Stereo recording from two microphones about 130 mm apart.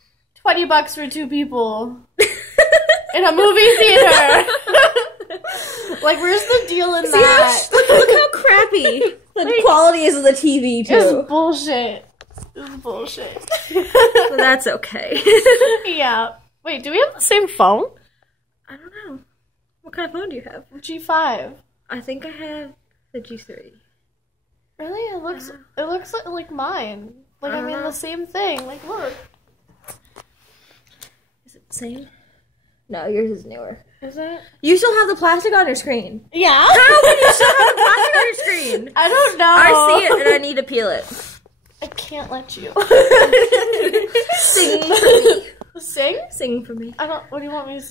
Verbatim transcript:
twenty bucks for two people in a movie theater. Like, where's the deal in See that? How, look, look how crappy the like, quality is of the T V, too. It's bullshit. It's bullshit. Well, that's okay. Yeah. Wait, do we have the same phone? I don't know. What kind of phone do you have? G five. I think I have the G three. Really? It looks, it looks like, like mine. Like, I, I mean, know. the same thing. Like, look. Is it the same? No, yours is newer. Is it? You still have the plastic on your screen. Yeah? How can you still have the plastic on your screen? I don't know. I see it and I need to peel it. I can't let you. Sing for me. Sing? Sing for me. I don't, what do you want me to sing?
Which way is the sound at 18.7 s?
10° left (ahead or behind).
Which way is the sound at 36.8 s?
15° left (ahead or behind).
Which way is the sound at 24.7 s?
25° left (ahead or behind).